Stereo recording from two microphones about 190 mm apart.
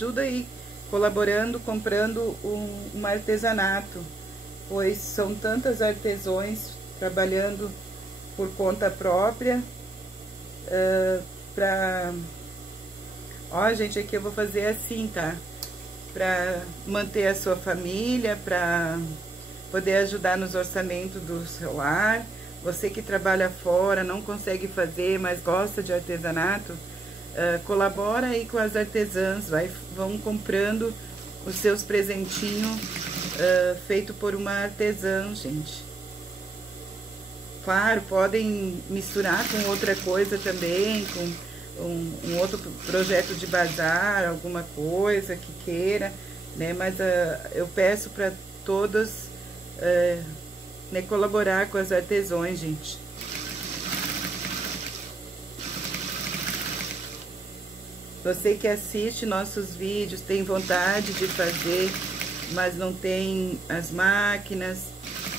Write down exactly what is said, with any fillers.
tudo aí colaborando, comprando um, um artesanato, pois são tantas artesãos trabalhando por conta própria, uh, pra... Ó, gente, aqui eu vou fazer assim, tá? Pra manter a sua família, pra poder ajudar nos orçamentos do seu lar. Você que trabalha fora, não consegue fazer, mas gosta de artesanato, uh, colabora aí com as artesãs, vai, vão comprando os seus presentinhos uh, feito por uma artesã, gente. Claro, podem misturar com outra coisa também, com um, um outro projeto de bazar, alguma coisa que queira, né? Mas uh, eu peço para todos uh, né, colaborar com as artesãs, gente. Você que assiste nossos vídeos, tem vontade de fazer, mas não tem as máquinas,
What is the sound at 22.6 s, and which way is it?
Speech, 5° left (ahead or behind).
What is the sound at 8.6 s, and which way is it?
Speech, 20° left (ahead or behind).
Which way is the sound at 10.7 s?
15° left (ahead or behind).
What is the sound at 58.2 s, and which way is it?
Speech, 10° left (ahead or behind).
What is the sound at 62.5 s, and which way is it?
Speech, 5° left (ahead or behind).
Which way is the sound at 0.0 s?
5° left (ahead or behind).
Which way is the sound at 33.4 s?
5° left (ahead or behind).